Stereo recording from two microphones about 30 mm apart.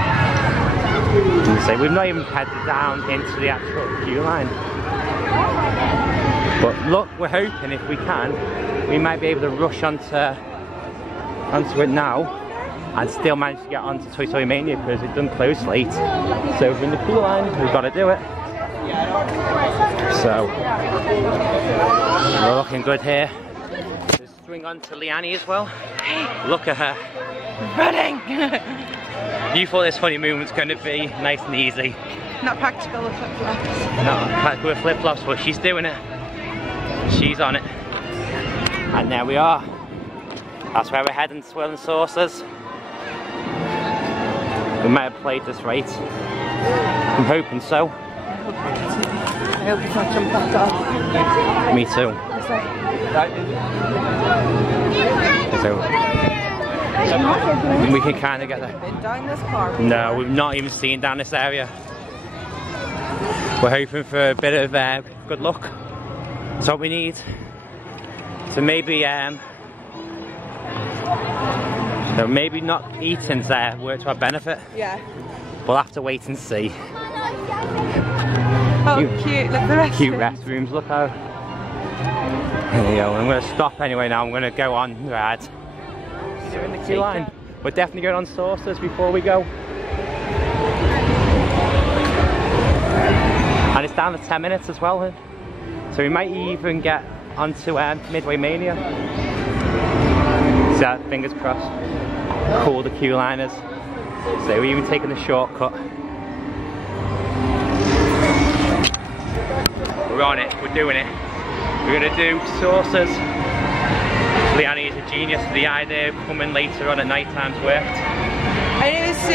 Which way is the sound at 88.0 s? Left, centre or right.
Right.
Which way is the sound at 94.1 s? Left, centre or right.
Right.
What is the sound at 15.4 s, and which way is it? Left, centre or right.
Speech, right.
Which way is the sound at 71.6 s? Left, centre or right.
Left.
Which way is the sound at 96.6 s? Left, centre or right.
Right.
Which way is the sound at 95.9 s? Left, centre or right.
Right.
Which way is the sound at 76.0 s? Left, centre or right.
Centre.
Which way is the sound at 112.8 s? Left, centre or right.
Centre.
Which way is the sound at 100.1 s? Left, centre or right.
Centre.